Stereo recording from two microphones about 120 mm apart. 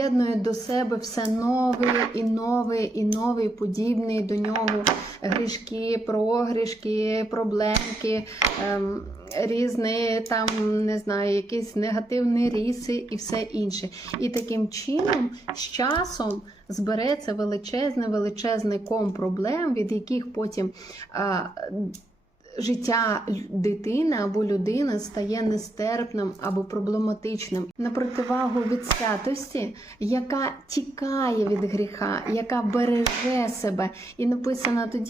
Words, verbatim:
Приєднує до себе все нове і нове і нове, подібне до нього. Грішки, прогрішки, проблемки, ем, різні там, не знаю, якісь негативні риси і все інше. І таким чином, з часом збереться величезний-величезний ком проблем, від яких потім а, життя дитини або людини стає нестерпним або проблематичним. На противагу від святості, яка тікає від гріха, яка береже себе. І написано тоді,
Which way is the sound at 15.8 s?
35° left (ahead or behind).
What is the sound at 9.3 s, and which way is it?
Speech, 25° left (ahead or behind).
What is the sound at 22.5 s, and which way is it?
A woman's voice, 30° left (ahead or behind).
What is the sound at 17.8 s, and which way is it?
A woman's voice, 30° left (ahead or behind).